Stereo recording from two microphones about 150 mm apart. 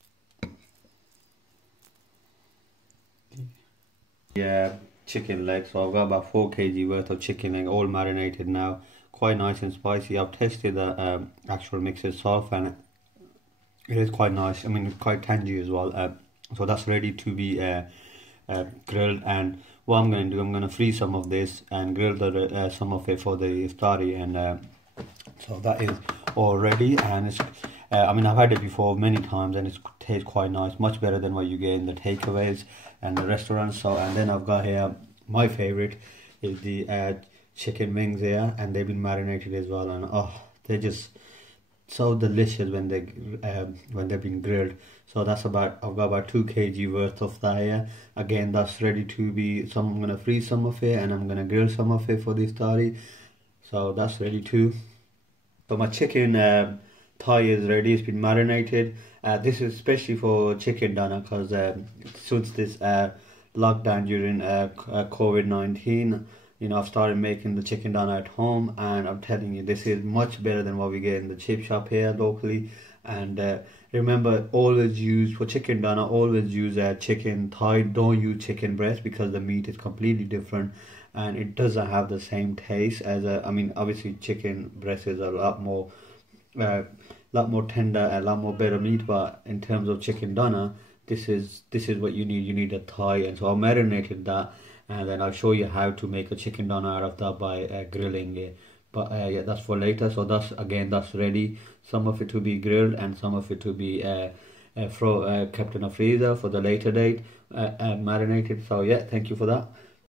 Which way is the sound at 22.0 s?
55° right (ahead or behind).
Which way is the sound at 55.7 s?
65° right (ahead or behind).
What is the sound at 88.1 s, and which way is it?
Speech, 55° right (ahead or behind).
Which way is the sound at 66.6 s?
60° right (ahead or behind).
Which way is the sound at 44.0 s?
55° right (ahead or behind).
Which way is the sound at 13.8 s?
50° right (ahead or behind).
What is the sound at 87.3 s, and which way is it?
Speech, 60° right (ahead or behind).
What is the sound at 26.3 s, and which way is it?
Speech, 55° right (ahead or behind).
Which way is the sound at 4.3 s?
90° right.